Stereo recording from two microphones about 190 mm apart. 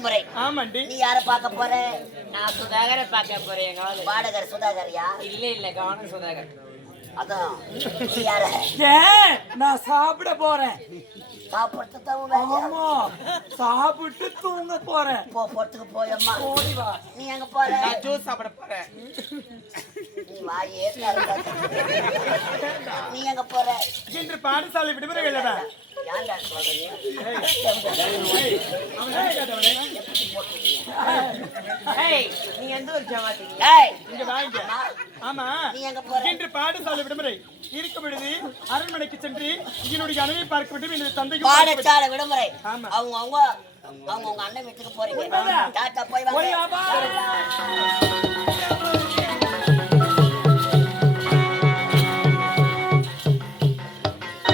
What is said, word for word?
ஆமாண்டி. நீ யார பாக்க போற? நான் சுதாகரை பாக்க போறேன். பாடகர் சுதாகரியா? இல்ல இல்ல கான சுதாகர். அதான் நீ யார? ஏன் நான் சாப்பிட போறேன். சாப்பிட்டு தூங்க. ஆமா சாப்பிட்டு தூங்க போறேன். போ போறதுக்கு போயம்மா. ஓடி வா. நீ எங்க போற? நான் ஜூஸ் சாப்பிட போறேன். நீ வாயே தரடா. நீ எங்க போற? இன்று பாடசாலை விடுமுறை இல்லடா. யாண்டா சொல்றீங்க? ஏய் நீ எந்த ஒரு ஜமாத்தீங்க? ஏய் இங்க வாங்க. ஆமா நீ எங்க போற? இன்று பாடசாலை விடுமுறை இருக்கும் பொழுது அரண்மனைக்கு சென்று என்னுடைய அண்ணனை பார்க்க வேண்டும் என்று தந்தைக்கு பாடசாலை விடுமுறை. ஆமா அவங்க அவங்க அவங்க உங்க அண்ணன் வீட்டுக்கு போறீங்க. டாடா போய் வாங்க.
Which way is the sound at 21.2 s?
50° left (ahead or behind).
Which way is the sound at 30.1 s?
10° right (ahead or behind).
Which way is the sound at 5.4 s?
25° right (ahead or behind).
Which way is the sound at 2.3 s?
25° right (ahead or behind).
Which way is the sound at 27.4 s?
30° left (ahead or behind).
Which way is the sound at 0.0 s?
5° left (ahead or behind).